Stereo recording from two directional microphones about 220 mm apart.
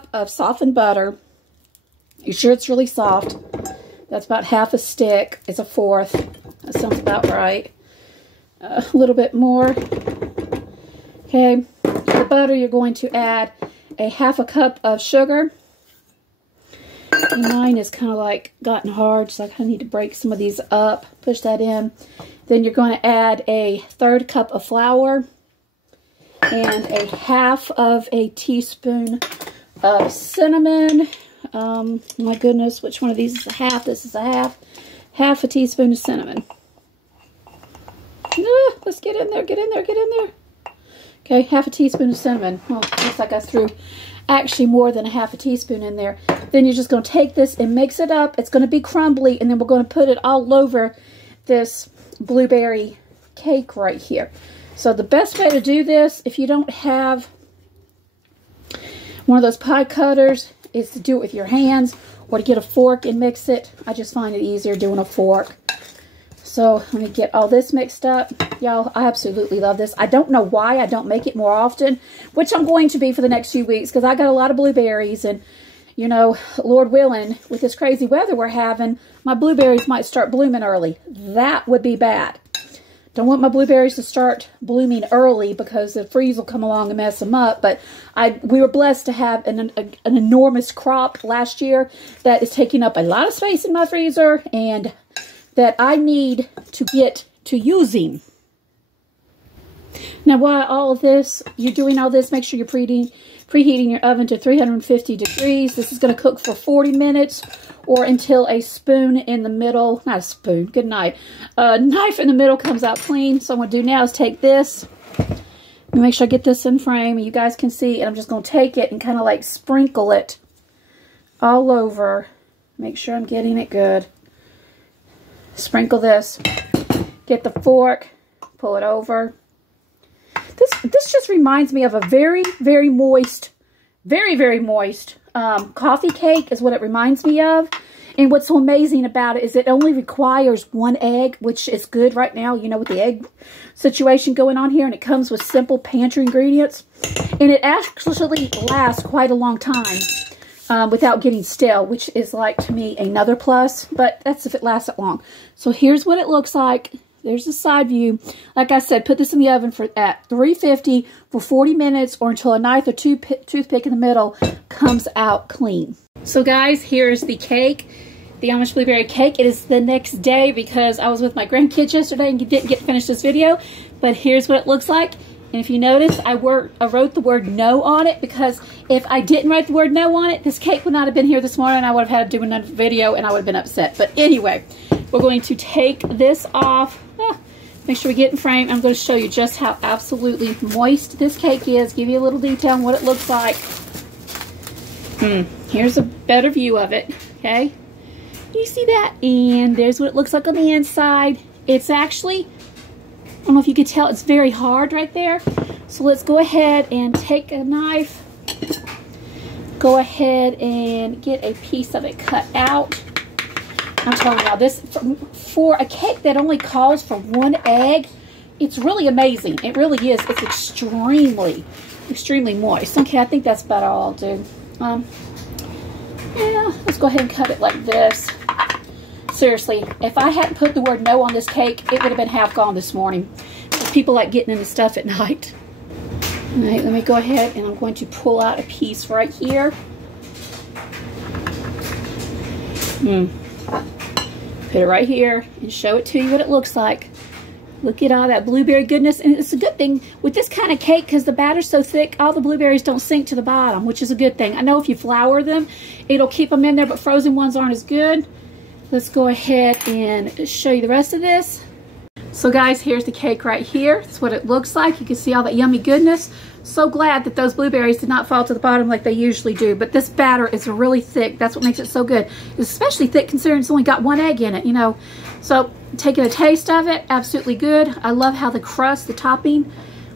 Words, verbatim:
of softened butter. You sure it's really soft? That's about half a stick. It's a fourth. That sounds about right. Uh, a little bit more. Okay. The butter, you're going to add a half a cup of sugar. And mine is kind of like gotten hard, so I kind of need to break some of these up. Push that in. Then you're going to add a third cup of flour and a half of a teaspoon of cinnamon. Um, my goodness, which one of these is a half? This is a half. Half a teaspoon of cinnamon. Ah, let's get in there, get in there, get in there. Okay, half a teaspoon of cinnamon. Well, looks like I threw actually more than a half a teaspoon in there. Then you're just going to take this and mix it up. It's going to be crumbly, and then we're going to put it all over this blueberry cake right here. So the best way to do this, if you don't have one of those pie cutters, is to do it with your hands or to get a fork and mix it. I just find it easier doing a fork. So let me get all this mixed up. Y'all, I absolutely love this. I don't know why I don't make it more often, which I'm going to be for the next few weeks because I got a lot of blueberries, and you know, Lord willing, with this crazy weather we're having, my blueberries might start blooming early. That would be bad. Don't want my blueberries to start blooming early because the freeze will come along and mess them up. But I, we were blessed to have an, a, an enormous crop last year that is taking up a lot of space in my freezer and that I need to get to using. Now, while all of this, you're doing all this, make sure you're preheating, preheating your oven to three hundred fifty degrees. This is going to cook for forty minutes or until a spoon in the middle, not a spoon, good night, a knife in the middle comes out clean. So what I'm going to do now is take this, make sure I get this in frame, and you guys can see, and I'm just going to take it and kind of like sprinkle it all over. Make sure I'm getting it good. Sprinkle this, get the fork, pull it over. This, this just reminds me of a very, very moist, very, very moist um, coffee cake is what it reminds me of. And what's so amazing about it is it only requires one egg, which is good right now, you know, with the egg situation going on here. And it comes with simple pantry ingredients. And it actually lasts quite a long time um, without getting stale, which is like, to me, another plus. But that's if it lasts that long. So here's what it looks like. There's the side view. Like I said, put this in the oven for at three fifty for forty minutes or until a knife or two toothpick in the middle comes out clean. So guys, here's the cake, the Amish blueberry cake. It is the next day because I was with my grandkids yesterday and didn't get to finish this video. But here's what it looks like. And if you notice, I, word, I wrote the word no on it because if I didn't write the word no on it, this cake would not have been here this morning. I would have had to do another video and I would have been upset. But anyway, we're going to take this off. Ah, make sure we get in frame. I'm going to show you just how absolutely moist this cake is. Give you a little detail on what it looks like. Hmm. Here's a better view of it. Okay. You see that? And there's what it looks like on the inside. It's actually, I don't know if you can tell, it's very hard right there. So let's go ahead and take a knife. Go ahead and get a piece of it cut out. I'm telling you now, this, for, for a cake that only calls for one egg, it's really amazing. It really is. It's extremely, extremely moist. Okay, I think that's about all I'll do. Um, yeah, let's go ahead and cut it like this. Seriously, if I hadn't put the word no on this cake, it would have been half gone this morning. People like getting into stuff at night. All right, let me go ahead and I'm going to pull out a piece right here. Hmm. Put it right here and show it to you what it looks like. Look at all that blueberry goodness. And it's a good thing with this kind of cake because the batter's so thick, all the blueberries don't sink to the bottom, which is a good thing. I know if you flour them, it'll keep them in there, but frozen ones aren't as good. Let's go ahead and show you the rest of this. So guys, here's the cake right here. That's what it looks like. You can see all that yummy goodness. So glad that those blueberries did not fall to the bottom like they usually do. But this batter is really thick. That's what makes it so good. It's especially thick considering it's only got one egg in it, you know. So taking a taste of it, absolutely good. I love how the crust, the topping,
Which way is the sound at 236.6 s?
35° right (ahead or behind).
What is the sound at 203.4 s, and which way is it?
A child's voice, 30° right (ahead or behind).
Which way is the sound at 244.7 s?
30° right (ahead or behind).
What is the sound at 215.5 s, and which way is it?
Speech, 25° right (ahead or behind).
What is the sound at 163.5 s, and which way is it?
Speech, 15° right (ahead or behind).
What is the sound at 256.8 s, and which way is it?
Coin, 30° right (ahead or behind).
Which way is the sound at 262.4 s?
Centre (ahead or behind).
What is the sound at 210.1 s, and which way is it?
Speech, 35° right (ahead or behind).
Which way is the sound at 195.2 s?
35° right (ahead or behind).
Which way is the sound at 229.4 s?
25° right (ahead or behind).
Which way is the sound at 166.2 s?
40° right (ahead or behind).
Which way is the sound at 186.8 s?
30° right (ahead or behind).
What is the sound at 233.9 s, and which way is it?
A woman's voice, 35° right (ahead or behind).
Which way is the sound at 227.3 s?
25° right (ahead or behind).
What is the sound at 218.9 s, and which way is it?
Speech, 25° right (ahead or behind).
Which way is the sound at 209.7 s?
30° right (ahead or behind).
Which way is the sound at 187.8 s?
30° right (ahead or behind).